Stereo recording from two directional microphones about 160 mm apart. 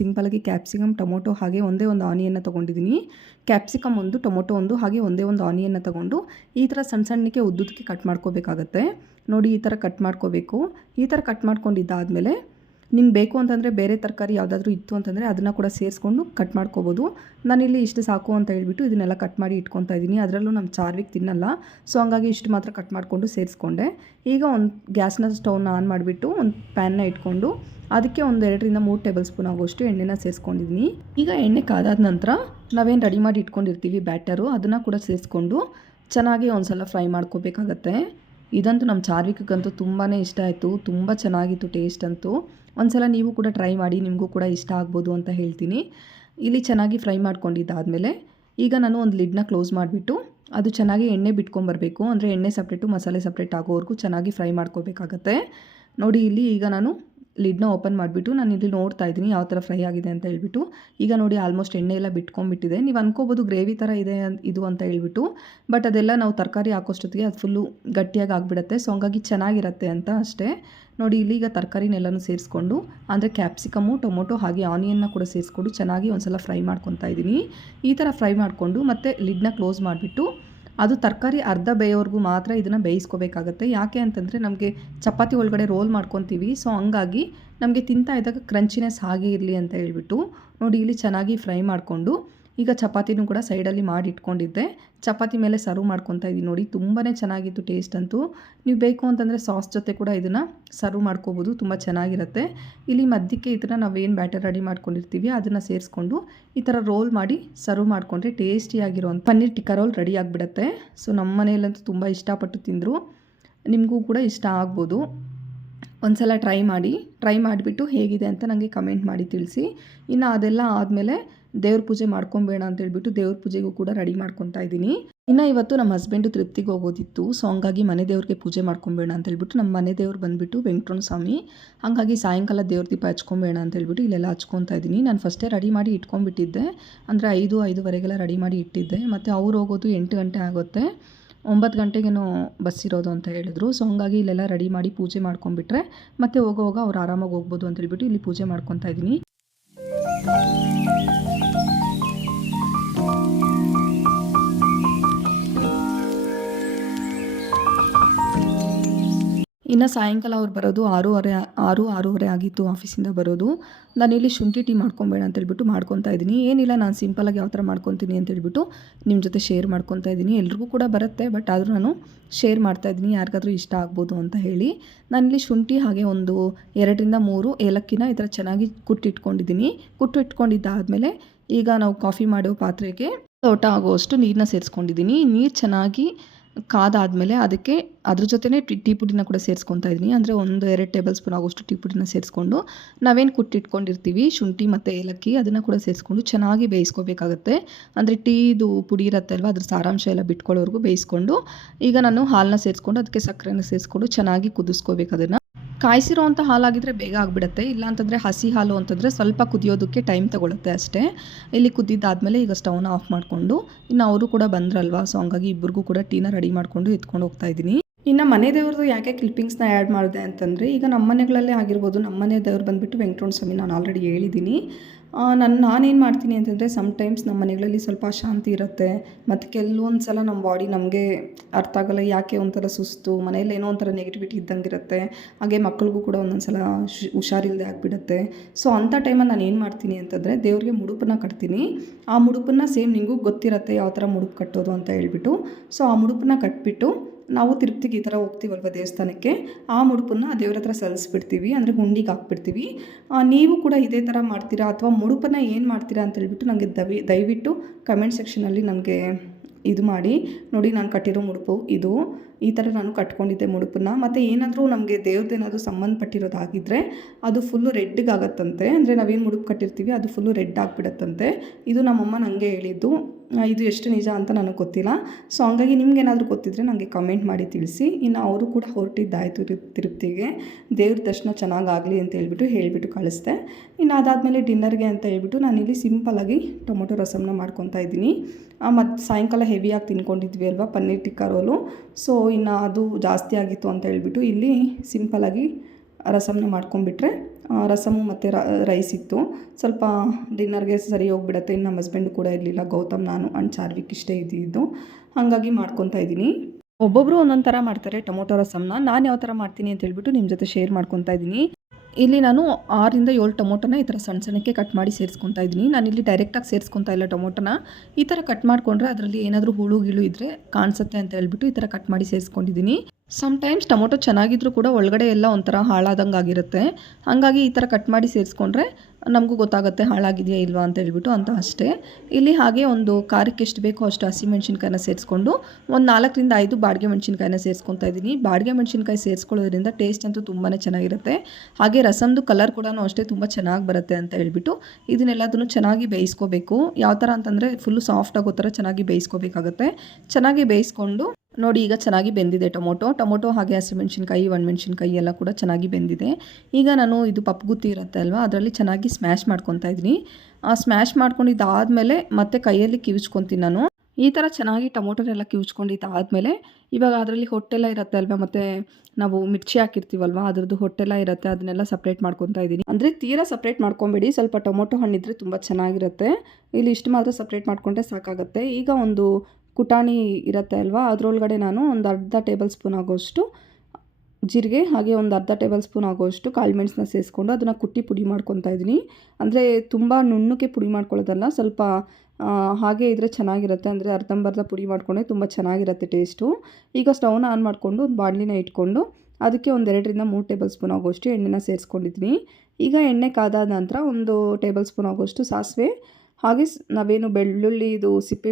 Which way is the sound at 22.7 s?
35° right (ahead or behind).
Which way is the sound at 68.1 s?
25° right (ahead or behind).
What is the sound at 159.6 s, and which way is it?
Speech, 35° right (ahead or behind).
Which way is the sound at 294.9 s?
35° right (ahead or behind).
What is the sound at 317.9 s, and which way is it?
Speech, 40° right (ahead or behind).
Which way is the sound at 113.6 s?
20° right (ahead or behind).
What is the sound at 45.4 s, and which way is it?
A woman's voice, 30° right (ahead or behind).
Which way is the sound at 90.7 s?
25° right (ahead or behind).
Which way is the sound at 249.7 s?
35° right (ahead or behind).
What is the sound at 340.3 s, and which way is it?
A woman's voice, 35° right (ahead or behind).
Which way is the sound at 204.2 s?
40° right (ahead or behind).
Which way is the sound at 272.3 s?
35° right (ahead or behind).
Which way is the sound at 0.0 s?
35° right (ahead or behind).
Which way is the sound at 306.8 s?
35° right (ahead or behind).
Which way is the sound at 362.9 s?
30° right (ahead or behind).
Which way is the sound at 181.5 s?
35° right (ahead or behind).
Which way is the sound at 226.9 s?
40° right (ahead or behind).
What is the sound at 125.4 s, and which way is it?
A woman's voice, 35° right (ahead or behind).